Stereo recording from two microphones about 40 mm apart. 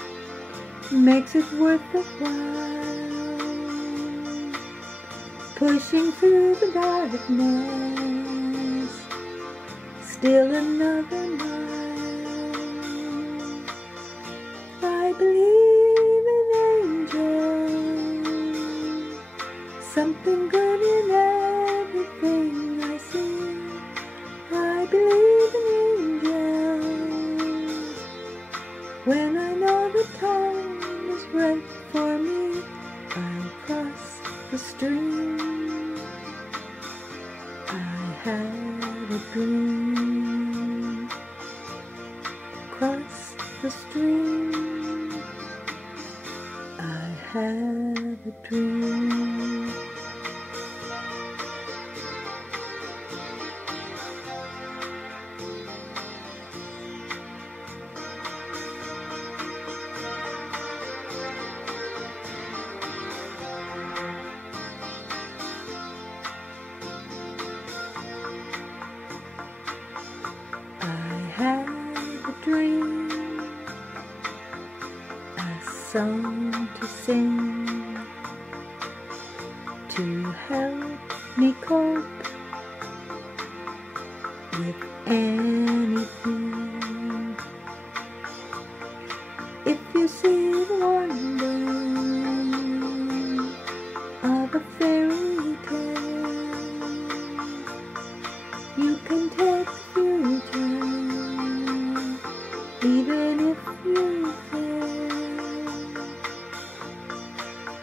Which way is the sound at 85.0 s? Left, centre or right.
Right.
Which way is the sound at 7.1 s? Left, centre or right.
Left.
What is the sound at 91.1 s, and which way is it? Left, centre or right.
Music, left.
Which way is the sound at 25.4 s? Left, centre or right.
Right.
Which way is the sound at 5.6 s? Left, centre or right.
Right.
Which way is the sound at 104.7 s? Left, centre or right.
Left.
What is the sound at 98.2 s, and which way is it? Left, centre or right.
Music, right.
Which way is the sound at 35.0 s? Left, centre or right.
Left.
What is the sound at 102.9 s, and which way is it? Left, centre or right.
Music, right.